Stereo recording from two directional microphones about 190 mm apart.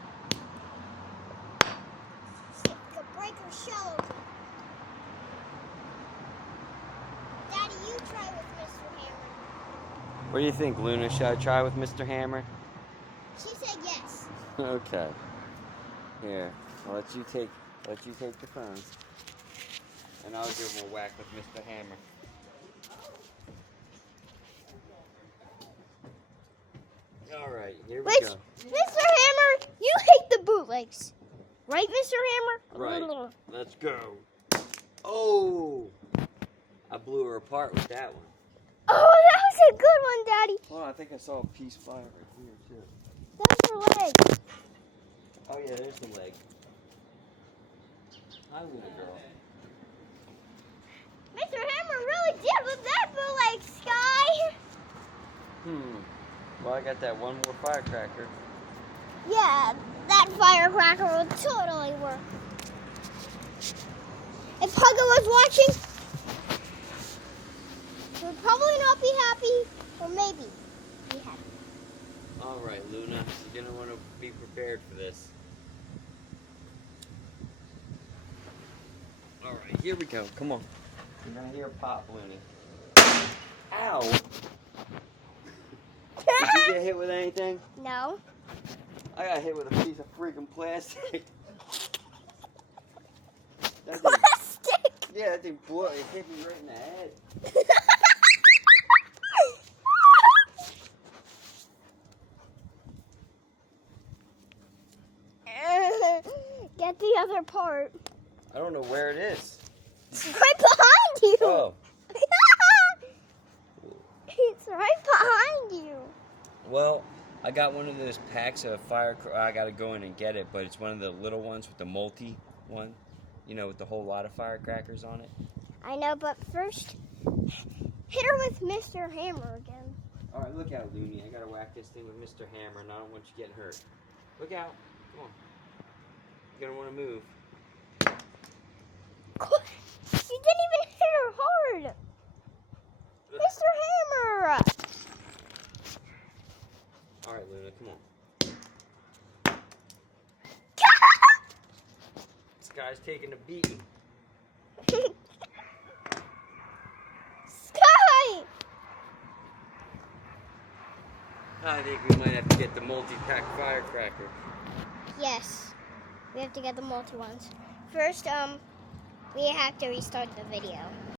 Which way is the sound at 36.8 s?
25° right (ahead or behind).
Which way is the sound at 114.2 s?
Centre (ahead or behind).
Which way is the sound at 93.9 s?
15° right (ahead or behind).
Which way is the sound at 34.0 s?
5° right (ahead or behind).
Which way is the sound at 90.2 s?
5° right (ahead or behind).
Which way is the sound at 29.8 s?
25° right (ahead or behind).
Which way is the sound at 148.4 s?
5° right (ahead or behind).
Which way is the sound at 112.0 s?
15° right (ahead or behind).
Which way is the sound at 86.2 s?
10° right (ahead or behind).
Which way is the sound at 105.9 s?
20° left (ahead or behind).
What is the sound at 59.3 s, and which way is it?
A child's voice, 20° right (ahead or behind).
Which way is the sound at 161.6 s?
45° right (ahead or behind).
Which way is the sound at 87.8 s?
5° left (ahead or behind).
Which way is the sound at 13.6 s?
30° right (ahead or behind).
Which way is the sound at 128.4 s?
5° right (ahead or behind).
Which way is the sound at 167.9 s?
Centre (ahead or behind).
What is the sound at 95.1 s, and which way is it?
Speech, 45° right (ahead or behind).